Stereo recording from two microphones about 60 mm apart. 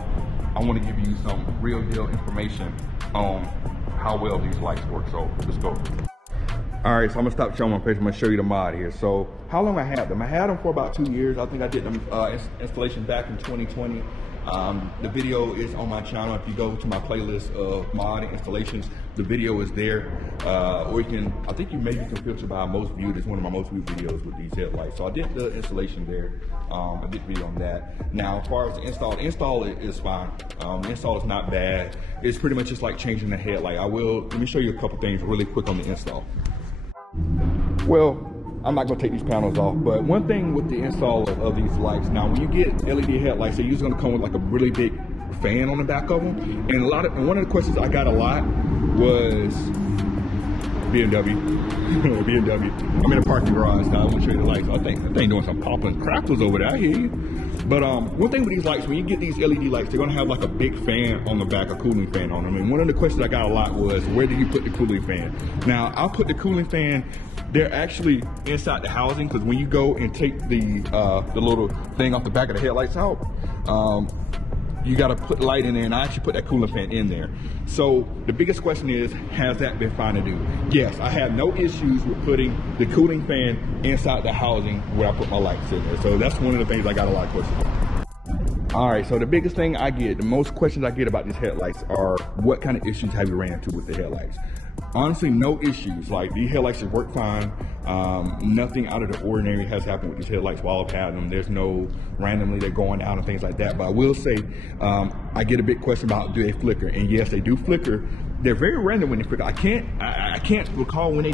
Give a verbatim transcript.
I want to give you some real deal information on how well these lights work. So let's go. All right, so I'm gonna stop showing my picture. I'm gonna show you the mod here. So how long I had them? I had them for about two years. I think I did them uh, installation back in twenty twenty. Um, the video is on my channel. If you go to my playlist of mod installations, the video is there. Uh, or you can, I think you maybe can filter by most viewed. It's one of my most viewed videos with these headlights. So I did the installation there. Um, I did video on that. Now, as far as the install, the install is fine. Um, the install is not bad. It's pretty much just like changing the headlight. I will, let me show you a couple things really quick on the install. Well, I'm not gonna take these panels off, but one thing with the install of, of these lights, now when you get L E D headlights, they're usually gonna come with like a really big fan on the back of them. And a lot of, and one of the questions I got a lot was B M W, B M W. I'm in a parking garage now. I want to show you the lights. I think I think doing some popping crackles over there. I hear you. But um, one thing with these lights, when you get these L E D lights, they're gonna have like a big fan on the back, a cooling fan on them. And one of the questions I got a lot was, where do you put the cooling fan? Now, I'll put the cooling fan. They're actually inside the housing, because when you go and take the uh, the little thing off the back of the headlights out, um, you got to put light in there, and I actually put that cooling fan in there. So the biggest question is, has that been fine to do? Yes, I have no issues with putting the cooling fan inside the housing where I put my lights in there. So that's one of the things I got a lot of questions on. All right, so the biggest thing I get, the most questions I get about these headlights are, what kind of issues have you ran into with the headlights? Honestly, no issues. Like, these headlights just work fine. Um, nothing out of the ordinary has happened with these headlights while I've had them. There's no randomly they're going out and things like that. But I will say, um, I get a big question about, do they flicker? And yes, they do flicker. They're very random when they flicker. I can't, I, I can't recall when they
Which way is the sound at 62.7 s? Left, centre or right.
Right.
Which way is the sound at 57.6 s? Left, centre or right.
Right.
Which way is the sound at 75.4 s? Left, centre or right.
Right.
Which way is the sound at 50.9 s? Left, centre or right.
Right.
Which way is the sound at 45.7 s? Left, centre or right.
Right.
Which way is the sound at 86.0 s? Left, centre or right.
Right.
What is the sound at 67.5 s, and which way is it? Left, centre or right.
A man's voice, right.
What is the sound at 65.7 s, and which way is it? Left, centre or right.
Speech, right.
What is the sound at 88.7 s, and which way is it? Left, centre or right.
Speech, centre.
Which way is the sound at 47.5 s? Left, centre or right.
Right.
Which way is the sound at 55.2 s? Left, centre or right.
Right.